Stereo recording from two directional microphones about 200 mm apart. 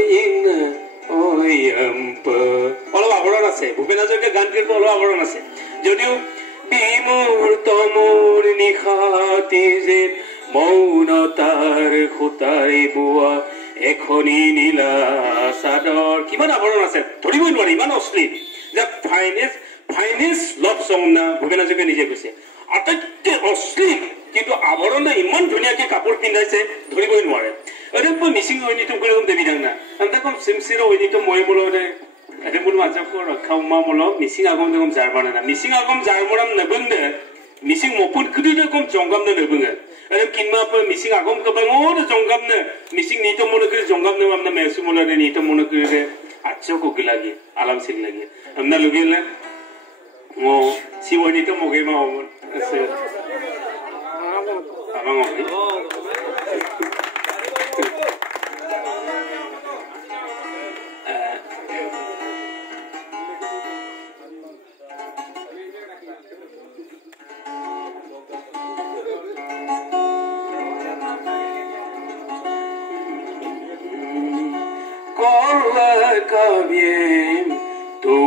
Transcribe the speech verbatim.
অলপ আৱৰণ আছে, ভূপেন হাজৰিকাৰ গানকেইটা অলপ আৱৰণ আছে যদিও বিমূৰ্ত মোৰ নিশাতি যে মৌনতাৰ খুটাই বোৱা এখনি নীলা চাদৰ, কিমান আৱৰণ আছে ধৰিবই নোৱাৰি, ইমান অশ্লীল যে ফাইনেষ্ট ফাইনেষ্ট লভ চং না ভূপেন হাজৰিকাই নিজে কৈছে, আটাইতকৈ অশ্লীল কিন্তু আৱৰণে ইমান ধুনীয়াকৈ কাপোৰ পিন্ধাইছে ধৰিবই নোৱাৰে। মই মিচিং ঐনিতম কৰি কম দেৱী ডাঙনা আমি কম চিমচিৰ ঐনিতম মই বোলো এটা বোলো মাজকো ৰক্ষা উমা বোলো মিচিং আগম দেখম জাৰবানা না মিচিং আগম জাৰবৰাম নবুন্দে মিচিং মপুন খুদিলে কম জংগাম না নবুঙ্গা আরে কিনমা মিচিং আগম কবাঙৰ জংগাম না মিচিং নিতম মনে কৰি জংগাম না আমনা মেসু মনে নিতম মনে কৰি আচ্ছা কোকি লাগি আলাম সিং লাগি আমনা লগেলে ও সি ঐনিতম মগে মা আছে আবাং Corre, bien.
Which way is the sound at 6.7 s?
50° right (ahead or behind).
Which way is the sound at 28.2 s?
30° right (ahead or behind).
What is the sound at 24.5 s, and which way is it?
A man's voice, 35° right (ahead or behind).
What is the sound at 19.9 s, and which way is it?
Speech, 50° right (ahead or behind).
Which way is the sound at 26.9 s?
50° right (ahead or behind).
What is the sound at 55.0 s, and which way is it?
A man's voice, 45° right (ahead or behind).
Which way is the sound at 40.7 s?
45° right (ahead or behind).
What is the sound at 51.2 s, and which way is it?
A man's voice, 50° right (ahead or behind).